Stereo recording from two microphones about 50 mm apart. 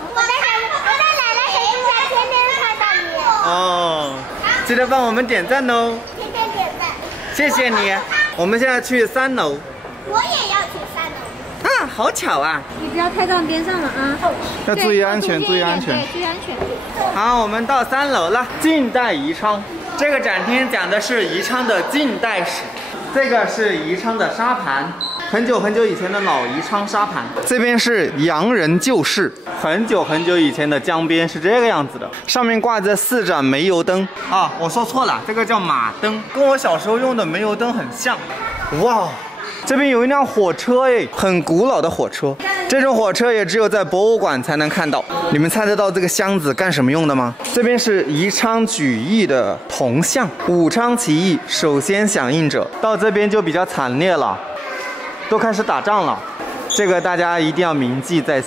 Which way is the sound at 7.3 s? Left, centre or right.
Centre.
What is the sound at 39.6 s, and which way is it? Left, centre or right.
Speech, centre.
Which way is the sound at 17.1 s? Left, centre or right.
Centre.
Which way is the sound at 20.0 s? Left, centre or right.
Centre.